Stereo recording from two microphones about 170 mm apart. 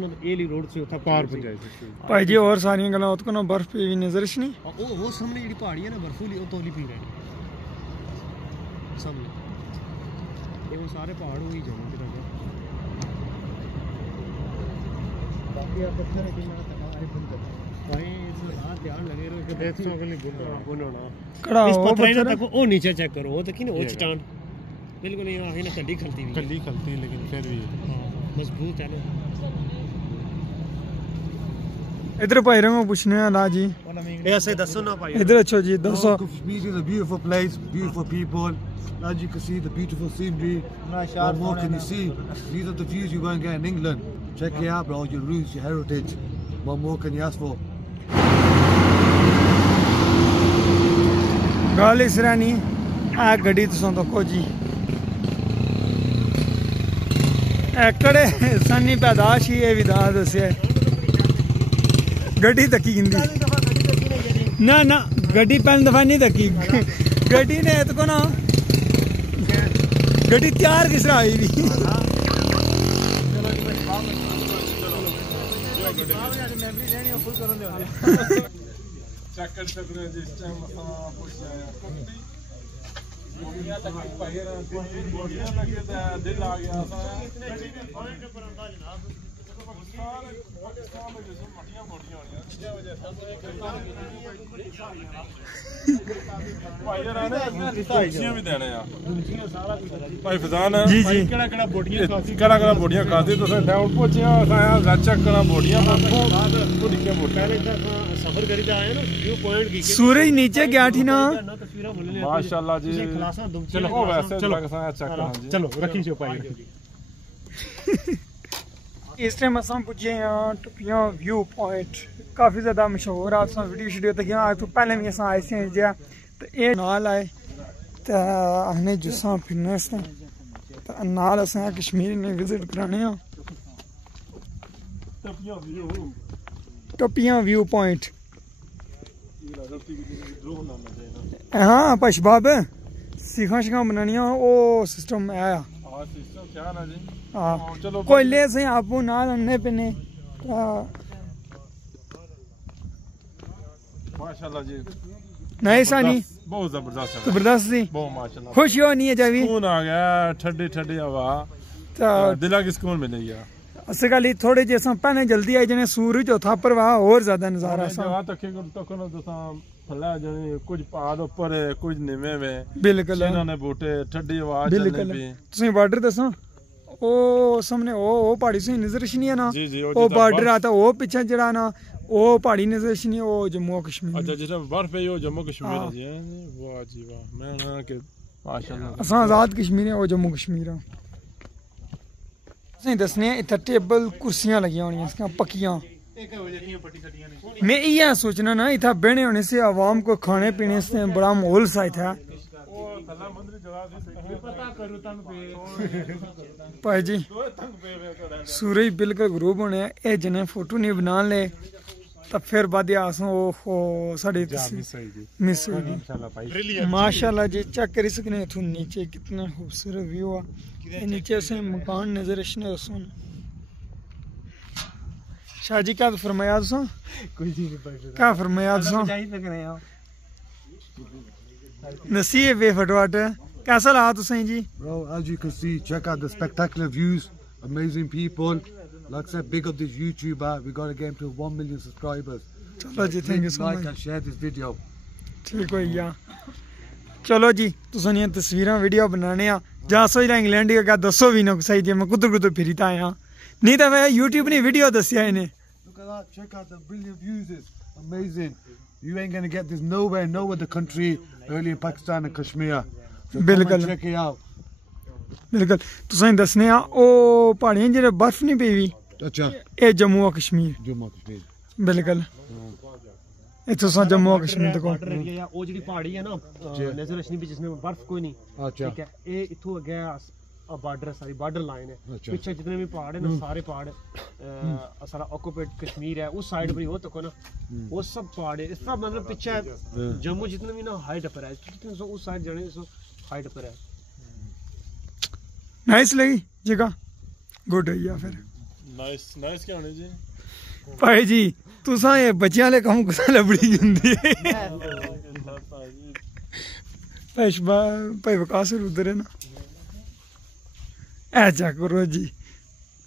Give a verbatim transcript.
Eli road से था पार पहुंचाए भाई जी। और सारी गल्लां उत कोना बर्फ पी भी नजर च नहीं। ओ वो सामने जेडी पहाड़ी है ना बर्फूली ओ तोली पी रही सामने ये वो सारे पहाड़ हो ही जाने तेरा बाकी आप पत्थर है कितना तक आए बंद भाई इस हाथ ध्यान लगे रहो कि देख सो अगली बुनना कड़ा इस पत्थर तक ओ नीचे चेक करो वो देखी ना वो चट्टान बिल्कुल यहां है ना कल्ली खलती हुई कल्ली खलती लेकिन फिर भी हां मजबूत है ना। इधर भाई रंगो पूछने ना जी ऐसे दसो ना भाई इधर अच्छो जी दसो। Kashmir is a beautiful place, beautiful people. As you can see the beautiful scenery. What more can you see? These are the views you won't get in England. Check it out, bro. Your roots, your heritage. What more can you ask for? गाली सरानी आ गड्डी तुसां तको जी एकड़े सन्नी पैदाश ही ये विदा दस्या गड्डी तकी इंदी ना ना गड्डी पहली दफा नहीं तकी गड्डी ने तो ना गड्डी तैयार किस तरह हुई भी चेक कर सकते हैं जिस टाइम पहुंच जाए दिल आ गया भाई फजान जी जी केड़ा केड़ा बोटियां खासी केड़ा केड़ा बोटियां खासी तो डाउन पहुंचे आया चेक करा बोटियां सफर करी आए ना व्यू पॉइंट की सूरज नीचे गया थी ना माशाल्लाह जी चलो वैसे चेक चलो रखी जो पाई इस टाइम अस पुजे हाँ टुपियां व्यू पॉइंट काफ़ी ज़्यादा मशहूर है वीडियो शीडियो तक आज तो पहले भी अस आए थे जो तो ये नाल आए तो अने जुस्सा फिरने तो नाल अस कश्मीर ने विजिट कराने टुपियां व्यू पॉइंट हाँ पशबाब सीखा शिखा बनानिया वो सिस्टम है हाँ कोयले से आपको ना लड़ने पे माशाल्लाह जी नहीं सानी बहुत जबरदस्त जबरदस्त सी बहुत माशाल्लाह खुशी हो नहीं है जावी सुकून आ गया ठंडी ठंडी हवा तो दिल की सुकून मिलेगा अस गल थोड़े जे पहले जल्दी आई जने सूरज चौथा परवाह और ज्यादा नजारा सा थल्ला जाने कुछ पाद ऊपर है कुछ नीवे में बिल्कुल इन्होंने बूटे ठंडी आवाज चलने पे तुसी बॉर्डर दसो ओ सामने ओ ओ पहाड़ी से नजर नहीं है ना ओ बॉर्डर आता ओ पीछे जड़ा ना ओ पहाड़ी नजर नहीं ओ जम्मू कश्मीर अच्छा जिस बर्फ है वो जम्मू कश्मीर है जी वाह जी वाह मैं ना के माशाल्लाह असा आजाद कश्मीर है ओ जम्मू कश्मीर है तुसी दसने इथे टेबल कुर्सियां लगी होनी इसका पक्कियां मैं ये सोचना ना इतना बहने होने से आवाम को खाने पीने से बड़ा माहौल सा था भाई जी सूरज बिल्कुल गरूब होने ये जने फोटो नहीं बना ले तो फिर बाद ओ साड़ी मिस होगी माशाल्लाह जी चेक कर सकने इथों नीचे कितना खूबसूरत व्यू है नीचे से मकान नजर इसने सुन शाह जी क्या फरमाया तुसा क्या फरमाया तुसा नसीब वे फटवाट कैसा लगा तुसें जी bro as you can see check out the spectacular views amazing people like I said big up this YouTuber we got to get him to one million subscribers चलो जी thank you so much like and share this video ठीक हो या चलो जी तुसां दी तस्वीरां video बनाने आ जा सो England का दसो भी ना सही जी मैं कुदर कुदर फिरता आया नहीं तो मैं यूट्यूब ने वीडियो दसिया इन्हें look at that check out the brilliant views is amazing you ain't going to get this nowhere no other country early in Pakistan and Kashmir so बिल्कुल check it out बिल्कुल तुसें दसने आ ओ पहाड़ियां जेरे बर्फ नहीं पेई अच्छा ए जम्मू कश्मीर जम्मू कश्मीर बिल्कुल ए तुसा जम्मू कश्मीर देखो ओ जेडी पहाड़ी है ना नजर रशनी भी जिसमें बर्फ कोई नहीं ठीक है ए इथों अगे बॉर्डर सारी बॉर्डर लाइन है पीछे जितने भी पहाड़ है ना सारे पहाड़ सारा ऑक्यूपेड कश्मीर है उस साइड पर ही हो तो ना वो सब पहाड़ है सब मतलब पीछे जम्मू जितने भी ना हाइट पर है कितने सो उस साइड जाने सो हाइट पर है नाइस लगी जगह गुड है या फिर नाइस नाइस क्या होने जी भाई जी तुसा ये बच्चियां ले काम कुछ लबड़ी हुंदी है पेशबा भाई वकास उधर है ना ऐसा करो जी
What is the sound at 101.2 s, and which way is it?
A man's voice, 50° right (ahead or behind).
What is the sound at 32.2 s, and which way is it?
Speech, 20° left (ahead or behind).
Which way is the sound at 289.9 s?
90° right.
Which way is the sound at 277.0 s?
25° right (ahead or behind).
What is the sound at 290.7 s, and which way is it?
Speech, 55° right (ahead or behind).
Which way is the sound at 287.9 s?
45° right (ahead or behind).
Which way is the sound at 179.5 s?
50° left (ahead or behind).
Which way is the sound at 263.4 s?
15° left (ahead or behind).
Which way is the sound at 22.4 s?
60° left (ahead or behind).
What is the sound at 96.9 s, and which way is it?
Speech, 5° left (ahead or behind).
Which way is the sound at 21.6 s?
45° left (ahead or behind).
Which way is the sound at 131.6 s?
5° left (ahead or behind).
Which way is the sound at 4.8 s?
80° left.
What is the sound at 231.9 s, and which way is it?
A man's voice, 10° left (ahead or behind).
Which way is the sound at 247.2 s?
10° left (ahead or behind).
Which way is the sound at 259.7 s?
15° right (ahead or behind).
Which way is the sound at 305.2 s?
5° left (ahead or behind).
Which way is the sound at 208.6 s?
Centre (ahead or behind).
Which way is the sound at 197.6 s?
5° left (ahead or behind).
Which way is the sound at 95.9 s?
20° left (ahead or behind).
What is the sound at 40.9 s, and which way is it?
Speech, 20° left (ahead or behind).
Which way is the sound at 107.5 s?
90° left.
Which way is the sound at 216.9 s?
5° left (ahead or behind).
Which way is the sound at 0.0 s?
90° left.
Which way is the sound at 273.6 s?
25° left (ahead or behind).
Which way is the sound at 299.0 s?
45° left (ahead or behind).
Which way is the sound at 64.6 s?
45° left (ahead or behind).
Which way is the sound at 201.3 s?
20° left (ahead or behind).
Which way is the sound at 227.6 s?
5° left (ahead or behind).